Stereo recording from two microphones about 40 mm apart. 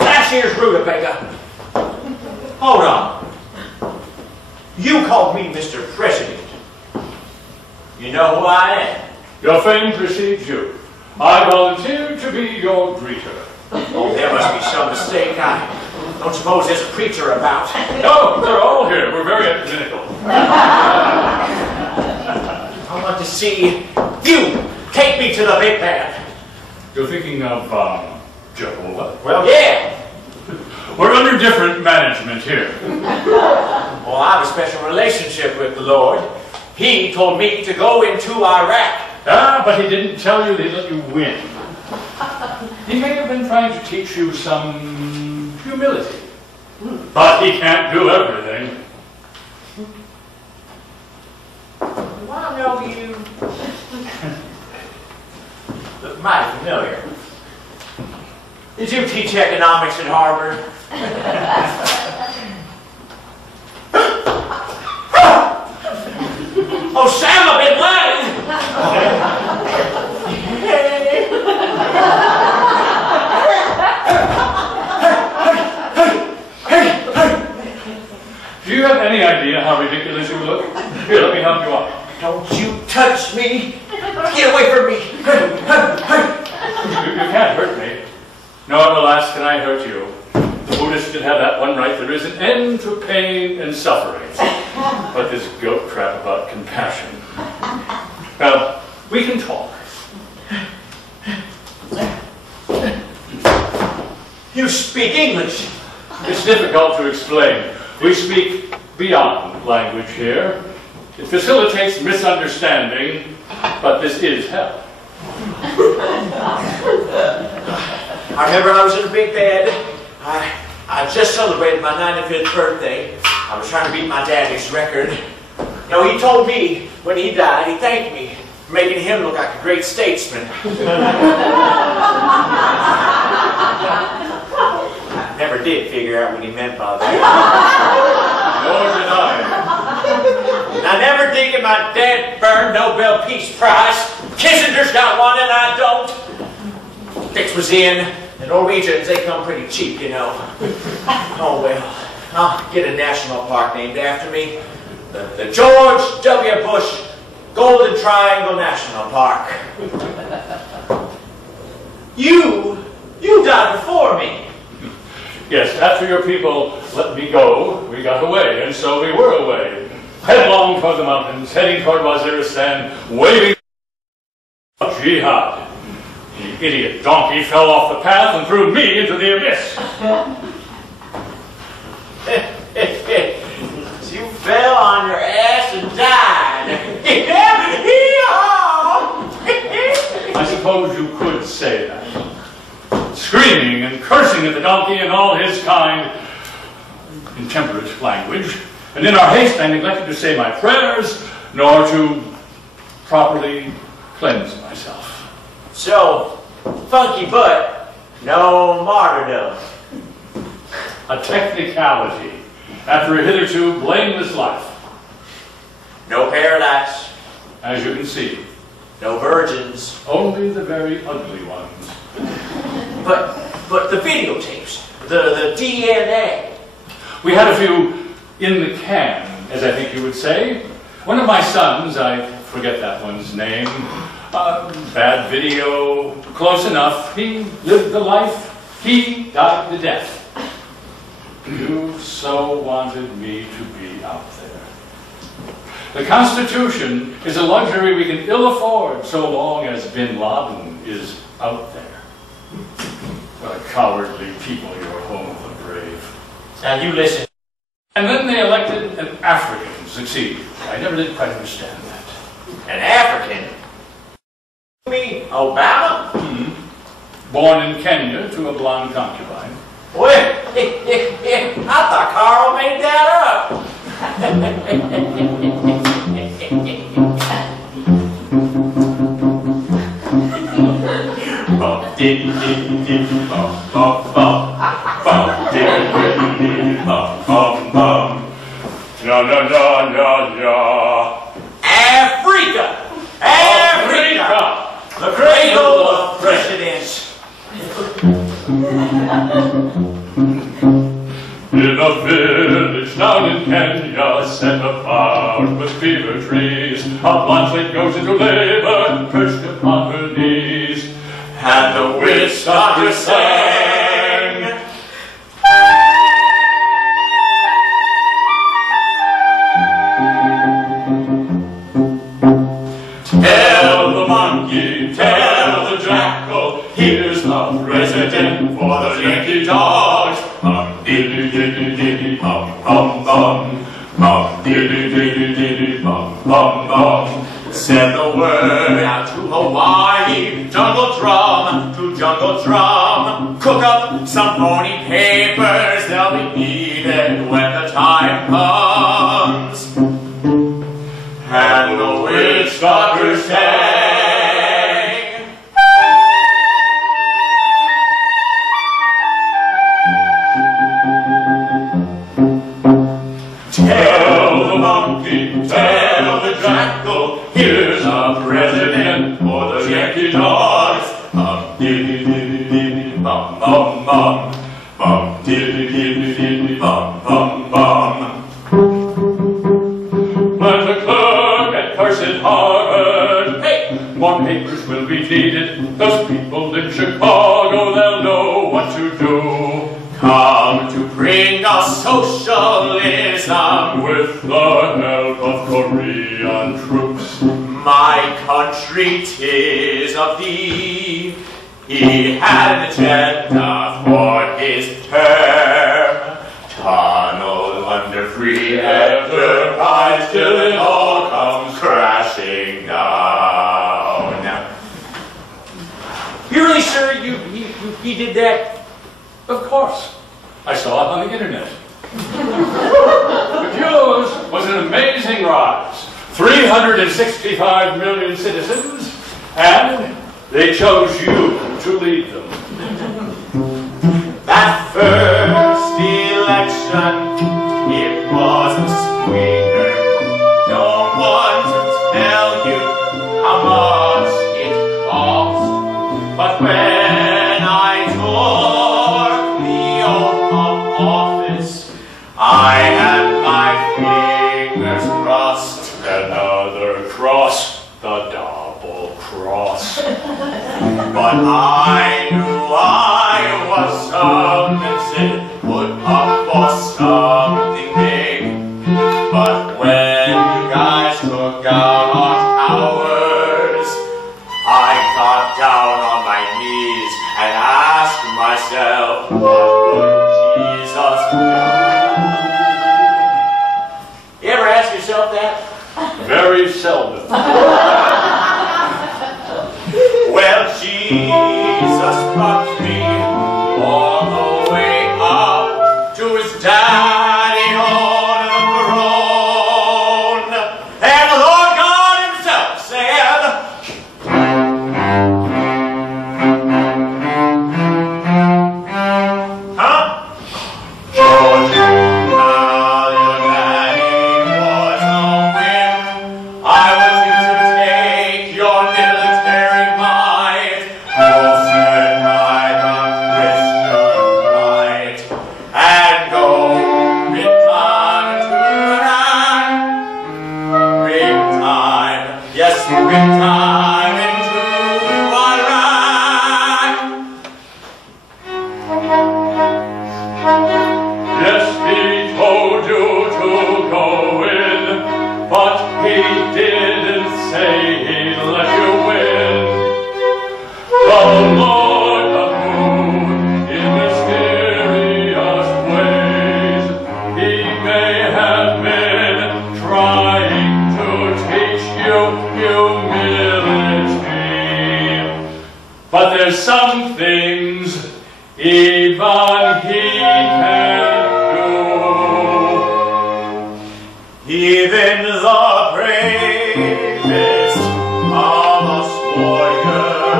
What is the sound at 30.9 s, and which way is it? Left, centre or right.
A man's voice, centre.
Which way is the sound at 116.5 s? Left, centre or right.
Centre.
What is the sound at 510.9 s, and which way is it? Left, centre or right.
Music, centre.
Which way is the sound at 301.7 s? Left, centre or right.
Centre.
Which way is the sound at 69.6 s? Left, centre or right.
Centre.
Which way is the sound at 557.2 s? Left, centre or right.
Centre.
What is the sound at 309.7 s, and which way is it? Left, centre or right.
Mantra, centre.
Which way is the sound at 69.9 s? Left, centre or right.
Centre.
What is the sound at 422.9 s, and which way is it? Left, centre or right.
A man's voice, centre.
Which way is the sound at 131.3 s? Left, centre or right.
Centre.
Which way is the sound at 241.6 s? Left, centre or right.
Centre.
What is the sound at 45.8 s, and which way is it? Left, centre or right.
A man's voice, centre.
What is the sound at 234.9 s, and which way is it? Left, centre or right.
A man's voice, centre.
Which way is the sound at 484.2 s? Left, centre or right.
Centre.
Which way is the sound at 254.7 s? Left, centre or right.
Centre.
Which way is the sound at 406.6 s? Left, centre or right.
Centre.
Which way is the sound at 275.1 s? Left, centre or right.
Centre.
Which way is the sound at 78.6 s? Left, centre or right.
Centre.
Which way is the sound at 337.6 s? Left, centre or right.
Centre.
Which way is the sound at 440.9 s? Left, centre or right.
Centre.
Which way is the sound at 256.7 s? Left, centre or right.
Centre.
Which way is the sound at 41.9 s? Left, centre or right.
Centre.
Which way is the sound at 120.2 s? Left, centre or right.
Centre.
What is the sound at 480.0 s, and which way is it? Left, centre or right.
Music, centre.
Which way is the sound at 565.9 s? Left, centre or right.
Centre.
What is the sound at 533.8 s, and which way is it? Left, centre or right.
Music, centre.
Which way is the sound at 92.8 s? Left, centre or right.
Centre.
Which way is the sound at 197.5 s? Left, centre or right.
Centre.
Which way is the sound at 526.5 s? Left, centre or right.
Centre.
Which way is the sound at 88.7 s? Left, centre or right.
Centre.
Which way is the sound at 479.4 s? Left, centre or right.
Centre.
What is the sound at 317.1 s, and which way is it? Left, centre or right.
Music, centre.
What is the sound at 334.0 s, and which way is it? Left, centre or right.
Mantra, centre.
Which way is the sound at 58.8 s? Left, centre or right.
Centre.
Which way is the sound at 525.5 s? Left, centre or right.
Centre.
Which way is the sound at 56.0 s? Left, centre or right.
Centre.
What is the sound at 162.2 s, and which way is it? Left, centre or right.
A man's voice, centre.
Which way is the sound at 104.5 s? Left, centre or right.
Centre.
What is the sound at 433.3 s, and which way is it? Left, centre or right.
Music, centre.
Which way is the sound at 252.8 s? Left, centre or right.
Centre.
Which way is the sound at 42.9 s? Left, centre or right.
Centre.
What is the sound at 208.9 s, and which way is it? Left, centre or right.
A man's voice, centre.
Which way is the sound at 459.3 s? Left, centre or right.
Centre.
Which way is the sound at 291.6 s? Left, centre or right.
Centre.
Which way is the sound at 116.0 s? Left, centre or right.
Centre.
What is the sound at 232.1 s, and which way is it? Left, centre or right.
A man's voice, centre.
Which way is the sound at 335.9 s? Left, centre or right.
Centre.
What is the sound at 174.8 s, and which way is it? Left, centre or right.
A man's voice, centre.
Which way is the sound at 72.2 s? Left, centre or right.
Centre.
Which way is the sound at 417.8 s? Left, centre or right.
Centre.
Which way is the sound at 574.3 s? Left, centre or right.
Centre.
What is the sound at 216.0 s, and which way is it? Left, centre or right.
A man's voice, centre.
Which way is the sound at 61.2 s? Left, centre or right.
Centre.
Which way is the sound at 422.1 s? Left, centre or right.
Centre.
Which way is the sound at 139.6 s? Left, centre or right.
Centre.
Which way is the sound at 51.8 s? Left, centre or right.
Centre.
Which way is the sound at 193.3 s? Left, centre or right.
Centre.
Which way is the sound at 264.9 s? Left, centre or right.
Centre.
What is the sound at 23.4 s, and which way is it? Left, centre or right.
A man's voice, centre.